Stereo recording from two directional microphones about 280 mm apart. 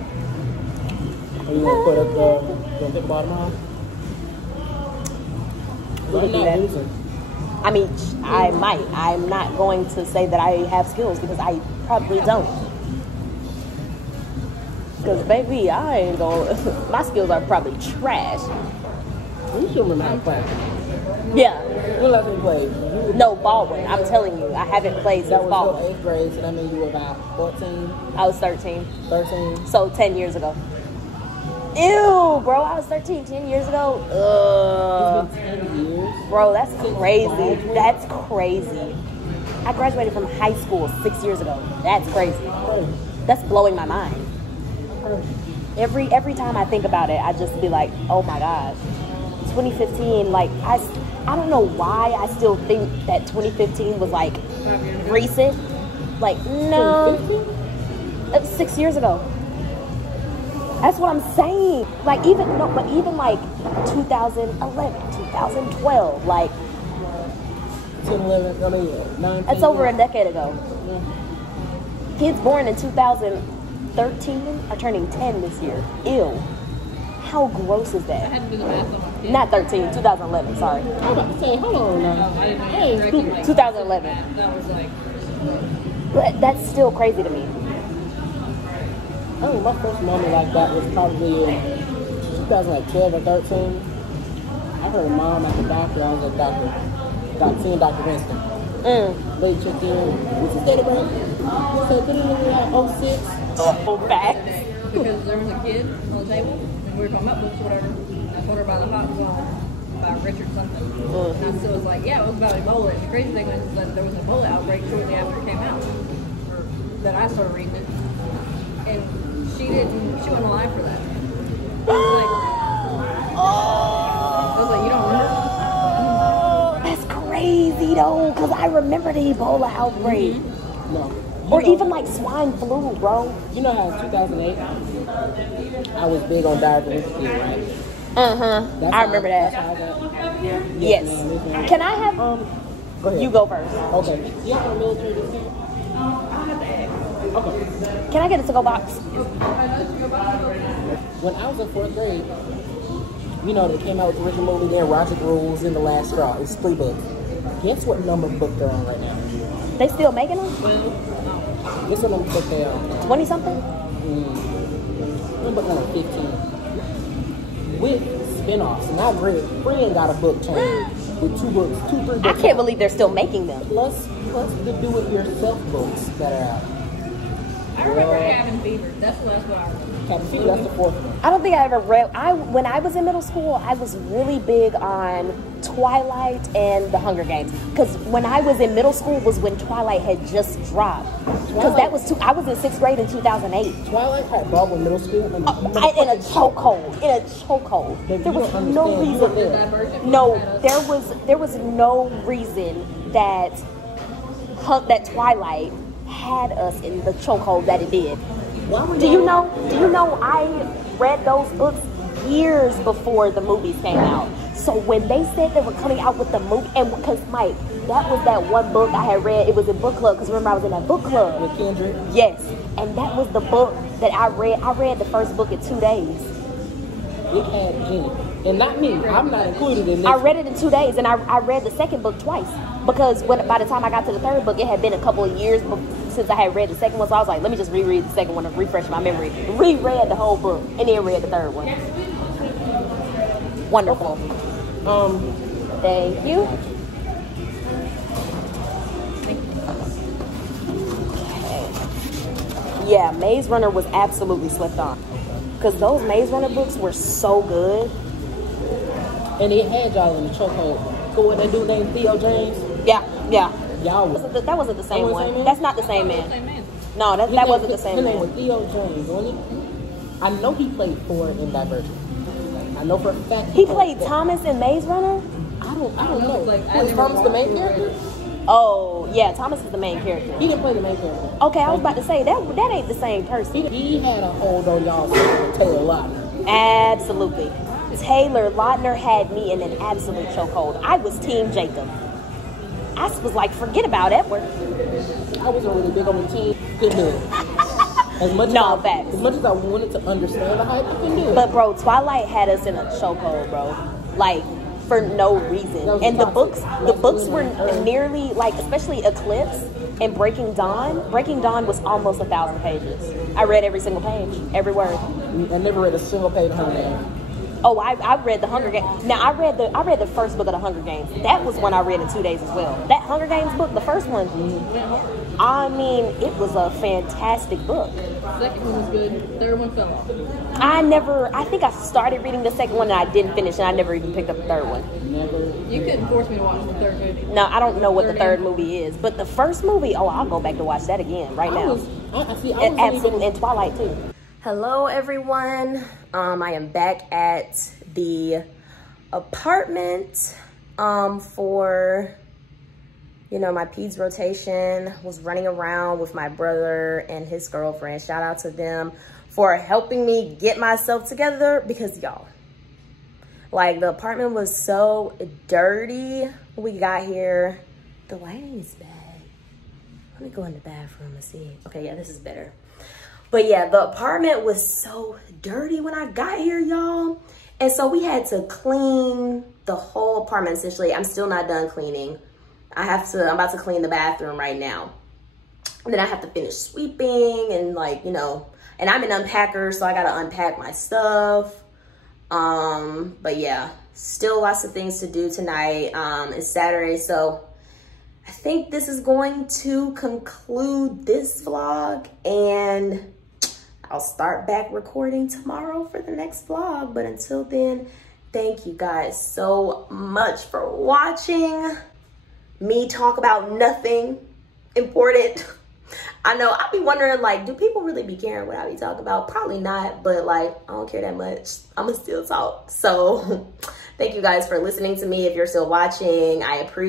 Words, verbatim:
Ayun, परत कोणते बारमा I mean, I might. I'm not going to say that I have skills because I probably don't. Because, baby, I ain't gonna... My skills are probably trash. You should remember how to play. Yeah. When last time you played? No, Baldwin. I'm telling you. I haven't played since Baldwin. That was your eighth grade, so that means you were about fourteen? I was thirteen. thirteen? So, ten years ago. Ew, bro, I was thirteen ten years ago. Ugh. It's been ten years? Bro, that's crazy. That's crazy. I graduated from high school six years ago. That's crazy. That's blowing my mind. Every every time I think about it, I just be like, oh my gosh. twenty fifteen, like, I, I don't know why I still think that twenty fifteen was, like, recent. Like, no. It was six years ago. That's what I'm saying. Like, even, no, but even, like, two thousand eleven, two thousand twelve, like. ten, eleven, I mean, nine. That's over a decade ago. Yeah. Kids born in two thousand thirteen are turning ten this year. Ew. How gross is that? I had to do the math on my kid. Not thirteen, twenty eleven, sorry. I was about to say, hold on now. I didn't know. Hey, twenty eleven. That was like. But that's still crazy to me. I think my first moment like that was probably in twenty twelve or thirteen. I heard mom at the doctor. I was a doctor. Got seeing Doctor Winston. Mm. Late checked in. What's his date of birth? He said, did it look like oh six? Oh, back. Because there was a kid on the table, and we were talking about books or whatever. I told her about the hot song, about Richard something. Mm. And I still was like, yeah, it was about Ebola. And the crazy thing was that there was an Ebola outbreak shortly after it came out. Or that I started reading it. And she didn't, she wasn't alive for that. I was like, oh. I was like, you don't remember? That's crazy though, because I remember the Ebola outbreak. Mm-hmm. No. Or know, even like swine flu, bro. You know how in two thousand eight, I was big on diabetes, right? Uh-huh. That's I remember I, that. That's how I got, yeah. Yes. yes. Ma'am, Can I have, um, go ahead. You go first. Okay. You have a military discount? I have to ask. Okay. Can I get a to-go box? When I was in fourth grade, you know, they came out with the original movie there, Roger Rules in The Last Straw. It's three books. Guess what number book they're on right now? They still making them? Guess what number book they are? twenty something? Mm. I'm booking on fifteen. With spin-offs. And now Friend got a book chain with two books, two, three books. I can't believe they're still making them. Plus, plus the do-it-yourself books that are out. I remember well, Cabin Fever. That's the last one I remember. Cabin Fever, that's the fourth one. I don't think I ever read. I when I was in middle school, I was really big on Twilight and The Hunger Games. Because when I was in middle school was when Twilight had just dropped. Because that was two. I was in sixth grade in two thousand eight. Twilight had Baldwin Middle School and uh, I, in a chokehold. In a chokehold. There was no reason. There. No, there was there was no reason that that Twilight had us in the chokehold that it did. Do you know? Do you know? I read those books years before the movies came out. So when they said they were coming out with the movie, and because Mike, that was that one book I had read. It was in book club because remember I was in that book club with Kendrick. Yes, and that was the book that I read. I read the first book in two days. It had Jenny. And not me. I'm not included in this. I read it in two days, and I, I read the second book twice. Because when by the time I got to the third book, it had been a couple of years since I had read the second one. So I was like, let me just reread the second one to refresh my memory. Reread the whole book, and then read the third one. Wonderful. Um, Thank you. Okay. Yeah, Maze Runner was absolutely slept on. Because those Maze Runner books were so good. And it had y'all in the chokehold. Go what that dude named Theo James? Yeah, yeah. Y'all was. That wasn't the same one. Same That's not the same man. Same man. No, that, that wasn't the same man. His name was Theo James, wasn't he? I know he played Ford in Divergent. I know for a fact. He, he played, played Thomas in Maze Runner? I don't, I don't know. Like, was Thomas the main character? Oh, yeah, Thomas is the main character. He didn't play the main character. Okay, I was about to say, that that ain't the same person. He, he had a hold on y'all with Taylor Lautner. Absolutely. Taylor Lautner had me in an absolute chokehold. I was Team Jacob. I was like, forget about Edward. I wasn't really big on the team. Good dude. As much no, as I, facts. As much as I wanted to understand the hype, I couldn't do it. But, bro, Twilight had us in a chokehold, bro. Like, for no reason. And the books, the books were nearly, like, especially Eclipse and Breaking Dawn. Breaking Dawn was almost a thousand pages. I read every single page, every word. I never read a single page of Hunger Games. Oh, I, I read the Hunger Games. Now, I read the I read the first book of the Hunger Games. That was one I read in two days as well. That Hunger Games book, the first one, mm-hmm. I mean, it was a fantastic book. The second one was good. Third one fell off. I never, I think I started reading the second one and I didn't finish, and I never even picked up the third one. Never. You couldn't force me to watch the third movie. No, I don't know what the third movie is, but the first movie, oh, I'll go back to watch that again right now. I see, I Absolutely, and Twilight too. Hello, everyone. Um, I am back at the apartment um, for, you know, my peds rotation. Was running around with my brother and his girlfriend. Shout out to them for helping me get myself together because, y'all, like, the apartment was so dirty when we got here. The lighting is bad. Let me go in the bathroom and see. Okay, yeah, this is better. But yeah, the apartment was so dirty when I got here, y'all. And so we had to clean the whole apartment, essentially. I'm still not done cleaning. I have to, I'm about to clean the bathroom right now. And then I have to finish sweeping and, like, you know, and I'm an unpacker, so I gotta unpack my stuff. Um, but yeah, still lots of things to do tonight. Um, it's Saturday, so I think this is going to conclude this vlog, and I'll start back recording tomorrow for the next vlog. But until then, thank you guys so much for watching me talk about nothing important. I know I'll be wondering, like, do people really be caring what I be talking about? Probably not, but, like, I don't care that much. I'm gonna still talk. So thank you guys for listening to me. If you're still watching, I appreciate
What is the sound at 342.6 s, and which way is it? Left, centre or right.
A woman's voice, centre.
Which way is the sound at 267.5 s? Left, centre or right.
Centre.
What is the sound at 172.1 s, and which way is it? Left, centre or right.
Speech, centre.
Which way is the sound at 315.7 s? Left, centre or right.
Centre.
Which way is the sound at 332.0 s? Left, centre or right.
Centre.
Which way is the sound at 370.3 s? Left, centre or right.
Centre.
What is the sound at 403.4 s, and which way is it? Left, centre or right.
A woman's voice, centre.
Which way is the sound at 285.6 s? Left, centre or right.
Centre.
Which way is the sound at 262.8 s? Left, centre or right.
Centre.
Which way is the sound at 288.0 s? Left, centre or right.
Centre.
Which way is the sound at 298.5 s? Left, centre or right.
Centre.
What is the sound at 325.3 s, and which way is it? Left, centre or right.
A woman's voice, centre.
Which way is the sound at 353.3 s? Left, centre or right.
Centre.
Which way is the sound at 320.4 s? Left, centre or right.
Centre.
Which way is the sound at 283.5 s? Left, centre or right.
Centre.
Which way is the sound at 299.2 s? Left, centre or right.
Centre.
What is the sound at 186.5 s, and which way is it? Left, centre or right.
Speech, centre.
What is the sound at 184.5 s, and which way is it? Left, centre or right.
Speech, centre.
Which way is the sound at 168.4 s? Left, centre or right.
Centre.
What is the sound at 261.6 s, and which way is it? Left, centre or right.
A woman's voice, centre.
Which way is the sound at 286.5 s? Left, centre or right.
Centre.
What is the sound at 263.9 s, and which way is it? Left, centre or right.
Speech, centre.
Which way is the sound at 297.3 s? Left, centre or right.
Centre.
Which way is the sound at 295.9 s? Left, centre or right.
Centre.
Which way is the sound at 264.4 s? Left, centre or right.
Centre.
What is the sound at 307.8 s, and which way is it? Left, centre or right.
A woman's voice, centre.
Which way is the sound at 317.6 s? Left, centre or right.
Centre.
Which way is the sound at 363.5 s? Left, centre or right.
Centre.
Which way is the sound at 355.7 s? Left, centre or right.
Centre.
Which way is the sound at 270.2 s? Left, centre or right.
Centre.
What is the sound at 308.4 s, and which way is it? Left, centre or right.
A woman's voice, centre.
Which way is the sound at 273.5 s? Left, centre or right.
Centre.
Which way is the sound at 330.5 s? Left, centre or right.
Centre.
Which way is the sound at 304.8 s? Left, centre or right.
Centre.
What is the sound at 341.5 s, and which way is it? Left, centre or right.
Speech, centre.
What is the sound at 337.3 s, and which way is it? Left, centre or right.
A woman's voice, centre.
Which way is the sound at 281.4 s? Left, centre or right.
Centre.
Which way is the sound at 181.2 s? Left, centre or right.
Centre.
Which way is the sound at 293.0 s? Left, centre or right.
Centre.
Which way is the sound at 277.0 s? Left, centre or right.
Centre.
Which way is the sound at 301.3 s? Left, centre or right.
Centre.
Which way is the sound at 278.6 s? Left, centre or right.
Centre.